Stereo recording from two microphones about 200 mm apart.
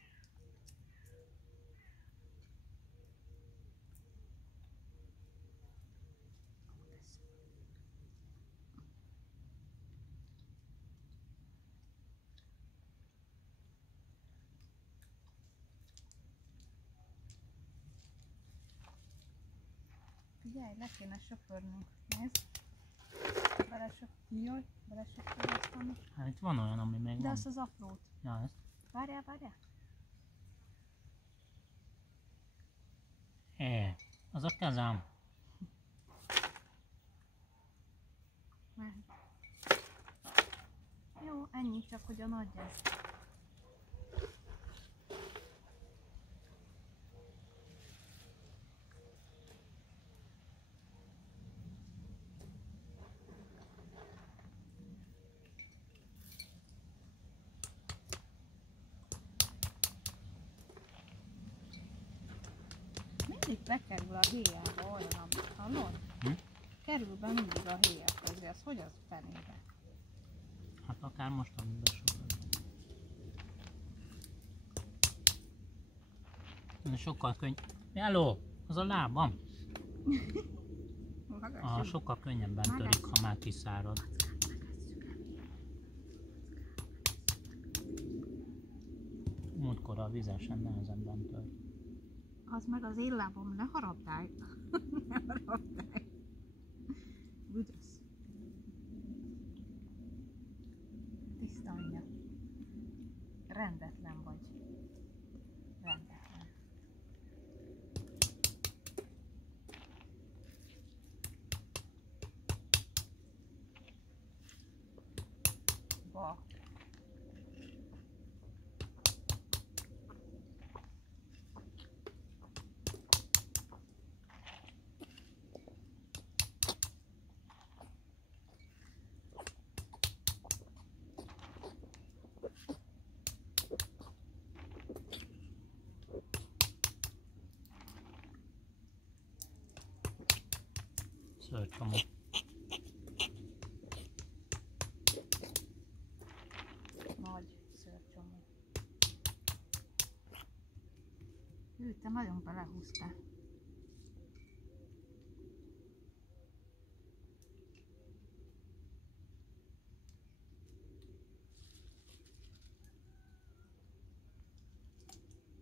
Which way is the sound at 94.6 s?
15° right (ahead or behind).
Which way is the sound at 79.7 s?
15° right (ahead or behind).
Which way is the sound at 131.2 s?
5° right (ahead or behind).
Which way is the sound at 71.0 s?
Centre (ahead or behind).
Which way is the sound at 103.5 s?
20° right (ahead or behind).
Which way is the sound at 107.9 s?
5° right (ahead or behind).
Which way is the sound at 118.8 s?
5° right (ahead or behind).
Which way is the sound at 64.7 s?
25° right (ahead or behind).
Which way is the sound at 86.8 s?
5° right (ahead or behind).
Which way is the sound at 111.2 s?
5° right (ahead or behind).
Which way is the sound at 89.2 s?
Centre (ahead or behind).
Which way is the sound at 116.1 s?
20° right (ahead or behind).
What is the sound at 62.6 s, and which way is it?
Music, 5° right (ahead or behind).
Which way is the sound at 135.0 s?
25° left (ahead or behind).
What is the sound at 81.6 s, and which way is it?
Speech, centre (ahead or behind).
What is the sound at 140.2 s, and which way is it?
Finger snapping, 5° right (ahead or behind).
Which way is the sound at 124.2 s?
5° right (ahead or behind).